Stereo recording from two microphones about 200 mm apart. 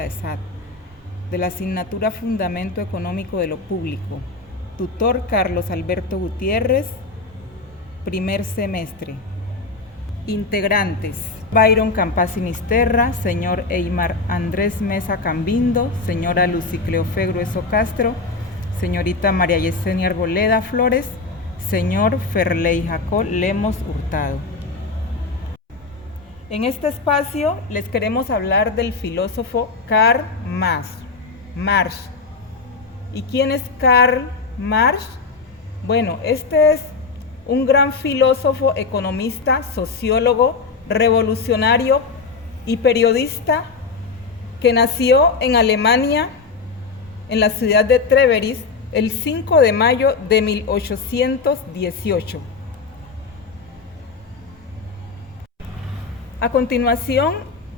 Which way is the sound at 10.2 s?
50° left (ahead or behind).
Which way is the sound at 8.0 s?
45° left (ahead or behind).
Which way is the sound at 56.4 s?
50° left (ahead or behind).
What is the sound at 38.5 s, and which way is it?
A woman's voice, 55° left (ahead or behind).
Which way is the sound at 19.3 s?
45° left (ahead or behind).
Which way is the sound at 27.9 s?
50° left (ahead or behind).